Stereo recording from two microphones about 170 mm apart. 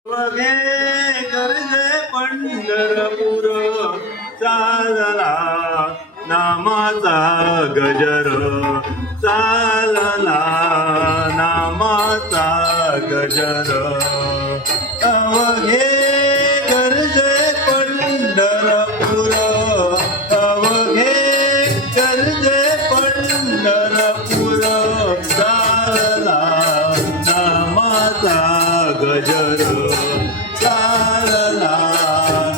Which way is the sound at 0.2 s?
15° left (ahead or behind).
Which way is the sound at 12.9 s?
10° left (ahead or behind).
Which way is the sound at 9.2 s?
10° left (ahead or behind).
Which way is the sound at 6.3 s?
5° left (ahead or behind).